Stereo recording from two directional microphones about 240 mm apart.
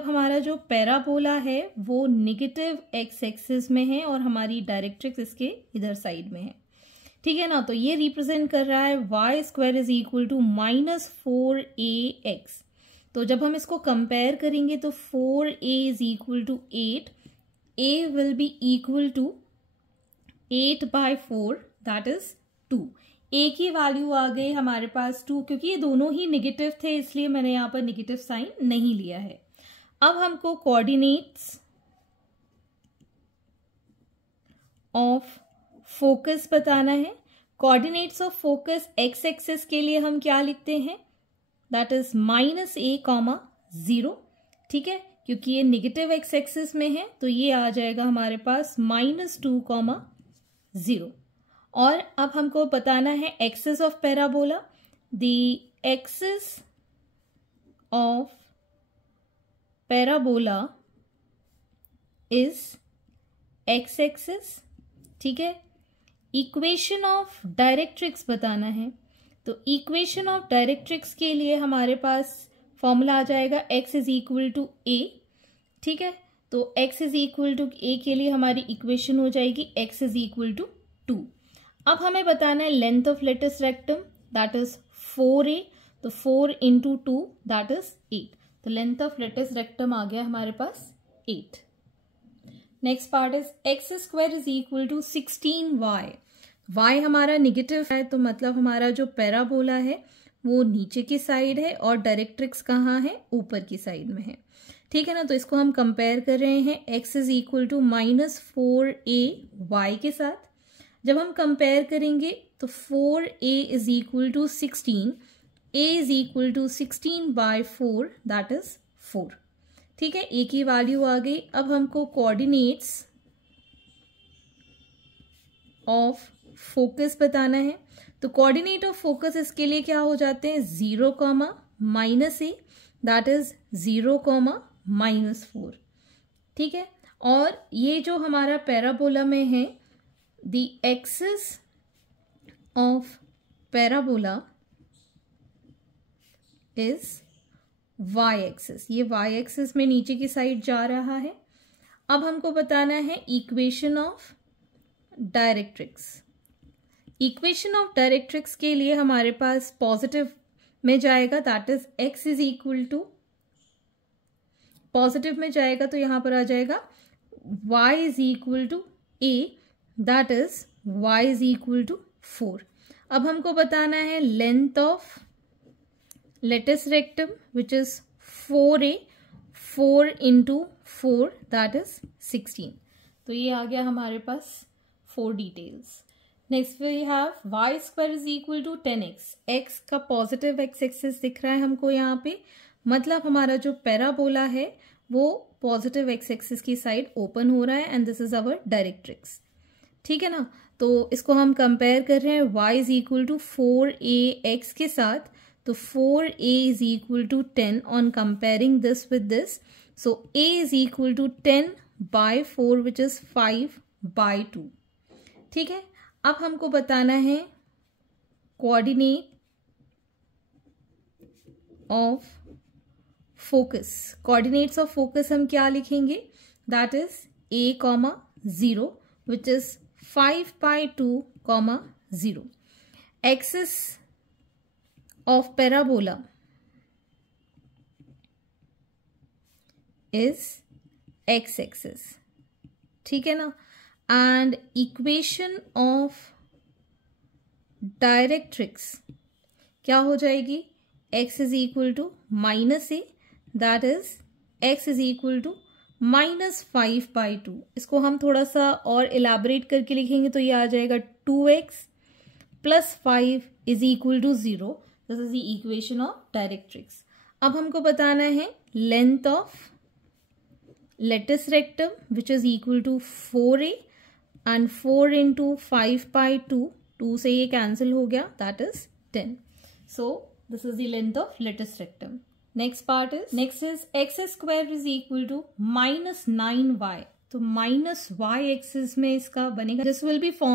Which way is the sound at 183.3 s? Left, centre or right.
Right.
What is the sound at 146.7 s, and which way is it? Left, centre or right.
A woman's voice, right.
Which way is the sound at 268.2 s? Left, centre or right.
Right.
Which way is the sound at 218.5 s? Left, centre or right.
Right.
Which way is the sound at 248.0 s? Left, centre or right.
Right.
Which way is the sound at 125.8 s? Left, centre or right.
Right.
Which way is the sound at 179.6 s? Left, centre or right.
Right.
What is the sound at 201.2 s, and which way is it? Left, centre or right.
A woman's voice, right.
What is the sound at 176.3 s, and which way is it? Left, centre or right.
A woman's voice, right.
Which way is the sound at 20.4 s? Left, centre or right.
Right.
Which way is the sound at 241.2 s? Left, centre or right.
Right.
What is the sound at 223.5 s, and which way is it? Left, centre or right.
A woman's voice, right.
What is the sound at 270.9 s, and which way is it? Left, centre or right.
A woman's voice, right.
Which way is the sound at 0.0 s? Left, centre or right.
Right.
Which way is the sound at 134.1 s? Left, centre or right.
Right.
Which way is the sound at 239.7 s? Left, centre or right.
Right.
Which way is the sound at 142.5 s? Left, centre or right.
Right.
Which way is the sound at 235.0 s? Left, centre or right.
Right.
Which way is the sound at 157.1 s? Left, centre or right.
Right.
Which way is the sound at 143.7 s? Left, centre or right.
Right.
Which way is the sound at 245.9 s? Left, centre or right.
Right.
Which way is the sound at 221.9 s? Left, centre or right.
Right.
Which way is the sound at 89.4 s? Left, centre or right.
Right.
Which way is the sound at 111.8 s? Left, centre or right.
Right.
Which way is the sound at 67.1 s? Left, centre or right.
Right.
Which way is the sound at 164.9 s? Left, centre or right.
Right.